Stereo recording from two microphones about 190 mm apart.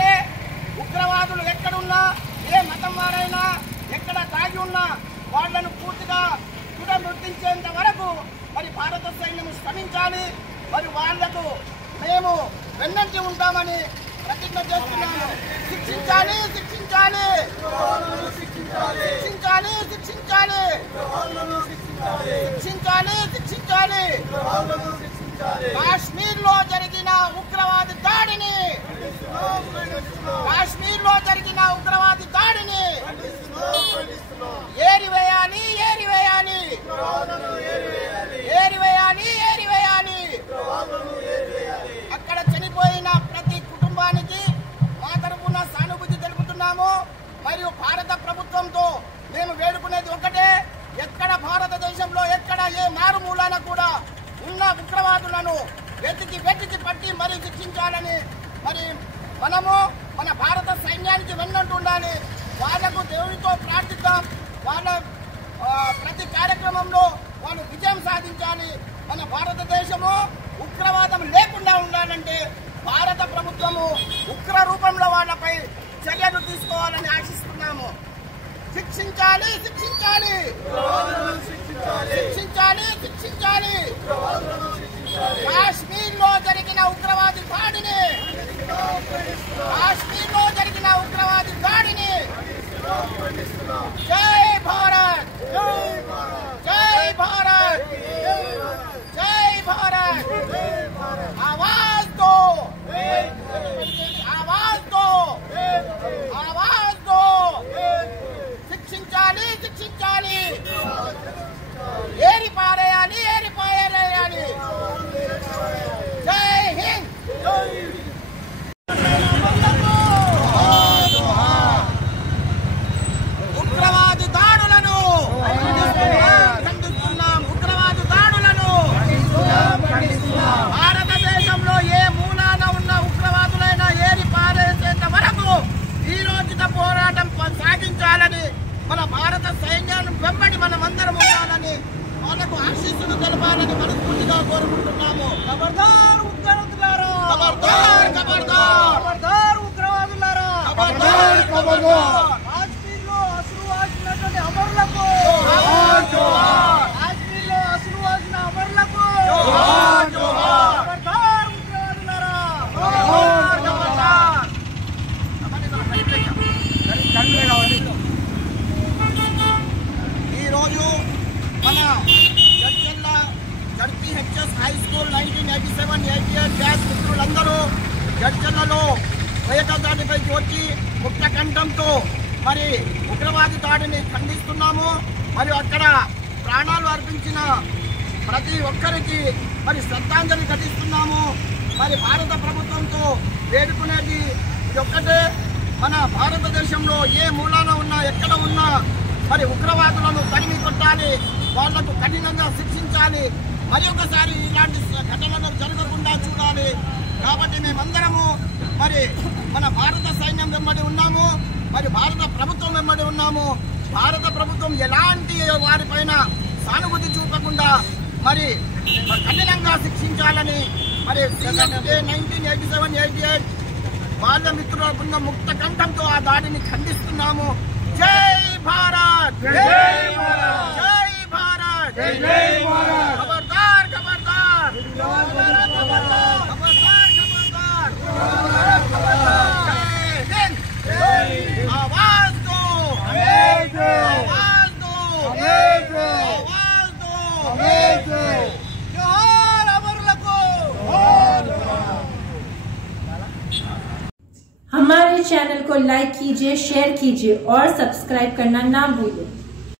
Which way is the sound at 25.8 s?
20° left (ahead or behind).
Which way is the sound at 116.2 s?
20° left (ahead or behind).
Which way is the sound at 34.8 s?
20° left (ahead or behind).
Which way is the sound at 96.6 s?
20° left (ahead or behind).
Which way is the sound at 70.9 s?
30° left (ahead or behind).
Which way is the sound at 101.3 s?
20° left (ahead or behind).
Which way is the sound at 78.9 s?
20° left (ahead or behind).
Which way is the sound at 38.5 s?
20° left (ahead or behind).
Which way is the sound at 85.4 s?
20° left (ahead or behind).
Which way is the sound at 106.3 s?
25° left (ahead or behind).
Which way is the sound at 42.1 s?
20° left (ahead or behind).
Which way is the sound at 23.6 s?
20° left (ahead or behind).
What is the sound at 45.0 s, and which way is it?
Heart sounds, 20° left (ahead or behind).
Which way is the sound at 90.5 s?
20° left (ahead or behind).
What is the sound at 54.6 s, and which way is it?
Speech, 20° left (ahead or behind).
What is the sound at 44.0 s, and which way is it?
Music, 20° left (ahead or behind).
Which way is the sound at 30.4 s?
20° left (ahead or behind).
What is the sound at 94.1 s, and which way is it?
Speech, 25° left (ahead or behind).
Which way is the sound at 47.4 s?
20° left (ahead or behind).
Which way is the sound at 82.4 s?
25° left (ahead or behind).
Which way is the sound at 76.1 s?
10° left (ahead or behind).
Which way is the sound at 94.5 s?
25° left (ahead or behind).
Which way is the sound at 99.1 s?
25° left (ahead or behind).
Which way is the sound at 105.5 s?
10° left (ahead or behind).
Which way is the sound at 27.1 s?
20° left (ahead or behind).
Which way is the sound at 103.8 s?
20° left (ahead or behind).